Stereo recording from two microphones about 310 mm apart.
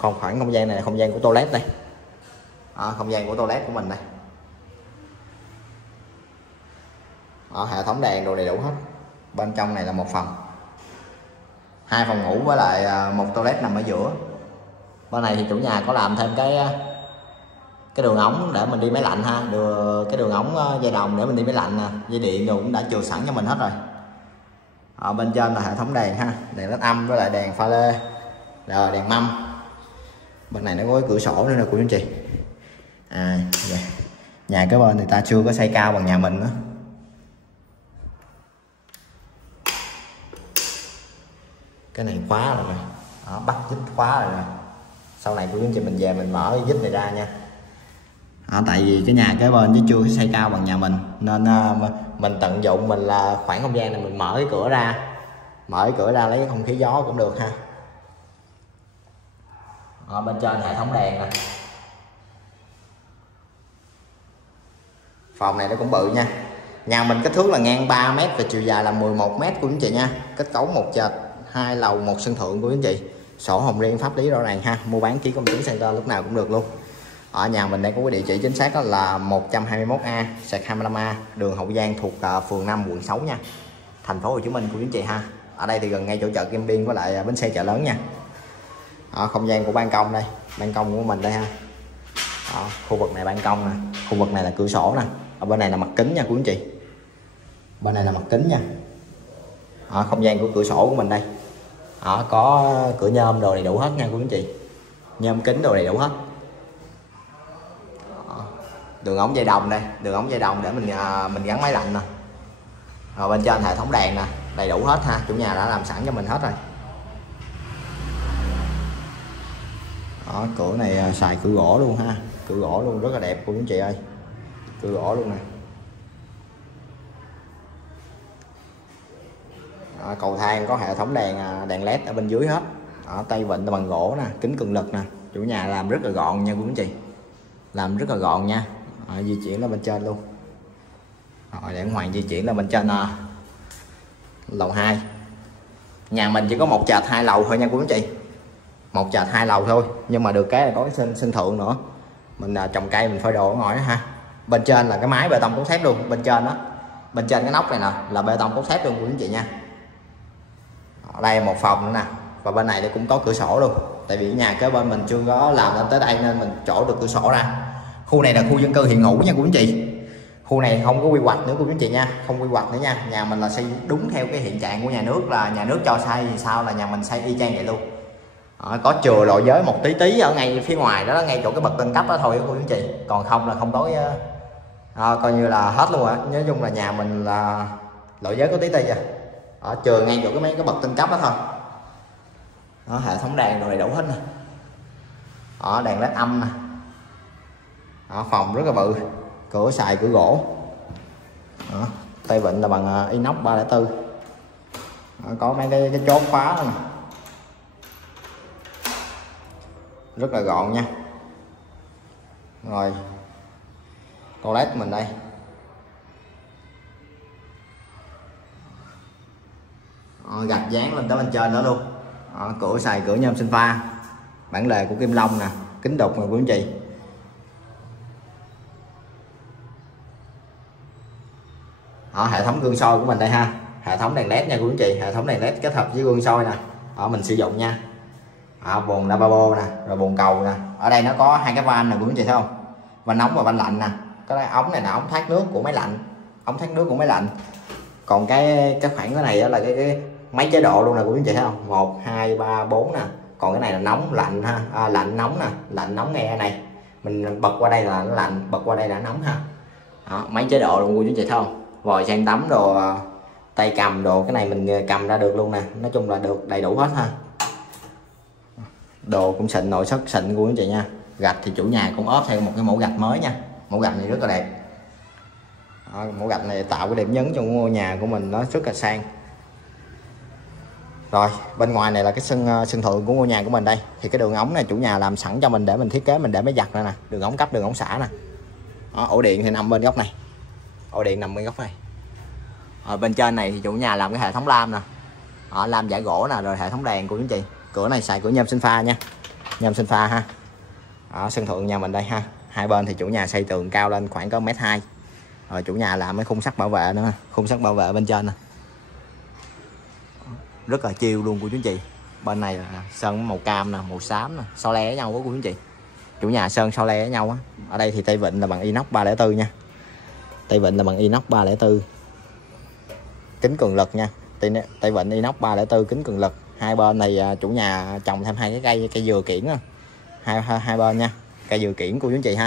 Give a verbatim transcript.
Còn khoảng không gian này là không gian của toilet đây. À, không gian của toilet của mình đây. Đó, hệ thống đèn đồ đầy đủ hết. Bên trong này là một phòng, hai phòng ngủ với lại một toilet nằm ở giữa. Bên này thì chủ nhà có làm thêm cái cái đường ống để mình đi máy lạnh ha, đưa cái đường ống dây đồng để mình đi máy lạnh nè, dây điện đồ cũng đã chừa sẵn cho mình hết rồi. Ở bên trên là hệ thống đèn ha, đèn led âm với lại đèn pha lê, rồi đèn mâm. Bên này nó có cái cửa sổ nữa nè cô chú anh chị. À, vậy. Nhà cái bên người ta chưa có xây cao bằng nhà mình nữa. Cái này khóa rồi, đó, bắt dít khóa rồi, rồi. Sau này cô chú anh chị mình về mình mở cái dít này ra nha. Đó, tại vì cái nhà kế bên chứ chưa xây cao bằng nhà mình nên uh, mình tận dụng mình là khoảng không gian này mình mở cái cửa ra, mở cái cửa ra lấy cái không khí gió cũng được ha. Ở bên trên hệ thống đèn nè. Phòng này nó cũng bự nha. Nhà mình kích thước là ngang ba mét và chiều dài là mười một mét của anh chị nha. Kết cấu một trệt, hai lầu, một sân thượng của anh chị. Sổ hồng riêng pháp lý rõ ràng ha. Mua bán ký công chứng center lúc nào cũng được luôn. Ở nhà mình đây có cái địa chỉ chính xác đó là một trăm hai mươi mốt A, sạc hai mươi lăm A, đường Hậu Giang thuộc uh, phường năm, quận sáu nha. Thành phố Hồ Chí Minh của anh chị ha. Ở đây thì gần ngay chỗ chợ Kim Biên với lại bến xe chợ lớn nha. Đó, không gian của ban công đây, ban công của mình đây ha. Đó, khu vực này ban công nè, khu vực này là cửa sổ nè. Ở bên này là mặt kính nha quý anh chị. Bên này là mặt kính nha. Đó, không gian của cửa sổ của mình đây. Đó, có cửa nhôm đồ đầy đủ hết nha quý anh chị. Nhôm kính đồ đầy đủ hết. Đó, đường ống dây đồng đây, đường ống dây đồng để mình mình gắn máy lạnh nè. Rồi bên trên hệ thống đèn nè, đầy đủ hết ha, chủ nhà đã làm sẵn cho mình hết rồi. Đó, cửa này xài cửa gỗ luôn ha, cửa gỗ luôn rất là đẹp cô chú chị ơi, cửa gỗ luôn nè. Đó, cầu thang có hệ thống đèn đèn led ở bên dưới hết. Đó, tay vịn bằng gỗ nè, kính cường lực nè, chủ nhà làm rất là gọn nha cô chú chị, làm rất là gọn nha. Đó, di chuyển lên bên trên luôn. Rồi để Hoàng di chuyển lên bên trên uh, lầu hai. Nhà mình chỉ có một trệt hai lầu thôi nha cô chú chị, một trệt hai lầu thôi, nhưng mà được cái là có cái sân, sân thượng nữa, mình uh, trồng cây mình phơi đồ ở ngoài đó ha. Bên trên là cái mái bê tông cốt thép luôn, bên trên đó, bên trên cái nóc này nè là bê tông cốt thép luôn cô chú chị nha. Ở đây một phòng nữa nè, và bên này nó cũng có cửa sổ luôn, tại vì nhà kế bên mình chưa có làm lên tới đây nên mình chỗ được cửa sổ ra. Khu này là khu dân cư hiện hữu nha cô chú chị, khu này không có quy hoạch nữa cô chú chị nha, không quy hoạch nữa nha. Nhà mình là xây đúng theo cái hiện trạng của nhà nước, là nhà nước cho xây thì sao là nhà mình xây y chang vậy luôn. Đó, có chừa lộ giới một tí tí ở ngay phía ngoài đó, đó ngay chỗ cái bậc lên cấp đó thôi cô chú chị, còn không là không có À, coi như là hết luôn ạ. Nói chung là nhà mình là lộ giới có tí ti nha, ở trường ngay chỗ cái mấy cái bậc tinh cấp đó thôi. Đó, hệ thống đèn rồi đầy đủ hết nè. Đó, đèn led âm nè. Đó, phòng rất là bự, cửa xài cửa gỗ. Đó, tay vịn là bằng inox ba không bốn. Đó, có mấy cái, cái chốt khóa đó nè, rất là gọn nha. Rồi toilet mình đây, Đó, gạch dán lên tới bên trên đó luôn. Đó, cửa xài cửa nhôm sinh pha, bản lề của Kim Long nè, kính đục nè quý anh chị. Đó, hệ thống gương soi của mình đây ha, hệ thống đèn led nha quý anh chị, hệ thống đèn led kết hợp với gương soi nè. Đó, mình sử dụng nha. Đó, bồn lavabo nè, rồi bồn cầu nè. Ở đây nó có hai cái van nè quý anh chị thấy không, van nóng và van lạnh nè. Cái đây ống này là ống thoát nước của máy lạnh, ống thoát nước của máy lạnh. Còn cái cái khoảng cái này là cái, cái máy chế độ luôn nè quý anh chị thấy không, một hai ba bốn nè. Còn cái này là nóng lạnh ha, à, lạnh nóng nè, lạnh nóng nghe này, mình bật qua đây là nó lạnh, bật qua đây là nóng ha. Đó, máy chế độ luôn quý anh chị thấy không, vòi sen tắm đồ, tay cầm đồ, cái này mình cầm ra được luôn nè. Nói chung là được đầy đủ hết ha. Đồ cũng xịn, nội thất xịn của anh chị nha. Gạch thì chủ nhà cũng ốp thêm một cái mẫu gạch mới nha, mẫu gạch này rất là đẹp. Đó, mẫu gạch này tạo cái điểm nhấn cho ngôi nhà của mình, nó rất là sang. Rồi bên ngoài này là cái sân sân thượng của ngôi nhà của mình đây. Thì cái đường ống này chủ nhà làm sẵn cho mình để mình thiết kế, mình để máy giặt ra nè, đường ống cấp, đường ống xả nè. Đó, ổ điện thì nằm bên góc này, ổ điện nằm bên góc này. Ở bên trên này thì chủ nhà làm cái hệ thống lam nè. Đó, lam giả gỗ nè, rồi hệ thống đèn của anh chị. Cửa này xài cửa nhôm sinh pha nha, nhôm sinh pha ha. Ở sân thượng nhà mình đây ha, hai bên thì chủ nhà xây tường cao lên khoảng có mét hai. Rồi chủ nhà làm mấy khung sắt bảo vệ nữa, khung sắt bảo vệ bên trên nè, rất là chiều luôn của chú chị. Bên này là sơn màu cam nè, màu xám nè, so le với nhau của chú chị. Chủ nhà sơn so le với nhau á. Ở đây thì tay vịn là bằng inox ba không bốn nha, tay vịn là bằng inox ba không bốn, kính cường lực nha. Tay vịn inox ba không bốn, kính cường lực. Hai bên này chủ nhà trồng thêm hai cái cây cây dừa kiển á, hai hai bên nha, cây dừa kiển của chú chị ha.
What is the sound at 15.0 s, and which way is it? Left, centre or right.
A man's voice, centre.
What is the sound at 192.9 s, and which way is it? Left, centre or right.
A man's voice, centre.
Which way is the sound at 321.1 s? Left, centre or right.
Left.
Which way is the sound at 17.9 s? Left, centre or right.
Centre.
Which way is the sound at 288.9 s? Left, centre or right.
Left.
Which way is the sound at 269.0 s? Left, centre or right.
Centre.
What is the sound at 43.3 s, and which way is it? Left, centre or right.
A man's voice, centre.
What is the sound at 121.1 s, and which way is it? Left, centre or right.
Speech, left.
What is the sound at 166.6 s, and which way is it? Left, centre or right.
A man's voice, centre.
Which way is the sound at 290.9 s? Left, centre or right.
Centre.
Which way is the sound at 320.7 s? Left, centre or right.
Left.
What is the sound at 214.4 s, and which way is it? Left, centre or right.
A man's voice, centre.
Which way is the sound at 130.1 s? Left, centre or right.
Centre.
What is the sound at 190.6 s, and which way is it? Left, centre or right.
A man's voice, centre.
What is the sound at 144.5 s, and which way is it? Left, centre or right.
A man's voice, centre.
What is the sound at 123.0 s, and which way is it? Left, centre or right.
A man's voice, centre.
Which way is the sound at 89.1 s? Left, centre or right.
Centre.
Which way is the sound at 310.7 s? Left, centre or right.
Centre.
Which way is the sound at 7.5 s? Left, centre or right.
Centre.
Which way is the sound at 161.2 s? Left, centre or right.
Centre.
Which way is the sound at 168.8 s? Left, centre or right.
Centre.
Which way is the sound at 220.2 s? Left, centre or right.
Centre.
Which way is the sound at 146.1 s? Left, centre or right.
Centre.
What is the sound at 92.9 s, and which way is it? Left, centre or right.
A man's voice, centre.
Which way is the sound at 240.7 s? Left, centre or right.
Centre.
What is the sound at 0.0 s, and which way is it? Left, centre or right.
A man's voice, centre.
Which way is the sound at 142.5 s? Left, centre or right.
Centre.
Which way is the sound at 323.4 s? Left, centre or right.
Centre.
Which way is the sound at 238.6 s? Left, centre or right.
Centre.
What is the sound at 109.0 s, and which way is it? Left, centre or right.
A man's voice, centre.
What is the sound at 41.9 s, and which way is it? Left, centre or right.
A man's voice, centre.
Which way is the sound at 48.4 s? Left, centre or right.
Left.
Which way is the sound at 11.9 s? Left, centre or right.
Centre.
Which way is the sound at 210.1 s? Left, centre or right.
Centre.